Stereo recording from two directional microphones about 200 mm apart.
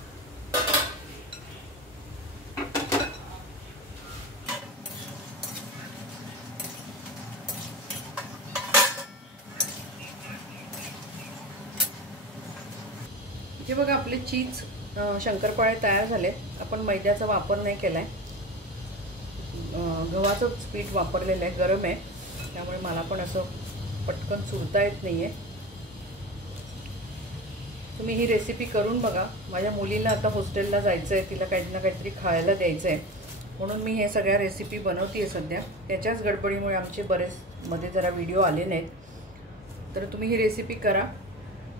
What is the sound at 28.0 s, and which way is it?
Speech, 40° right (ahead or behind).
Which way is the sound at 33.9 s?
45° right (ahead or behind).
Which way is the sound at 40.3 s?
50° right (ahead or behind).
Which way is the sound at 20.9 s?
40° right (ahead or behind).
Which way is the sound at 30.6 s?
40° right (ahead or behind).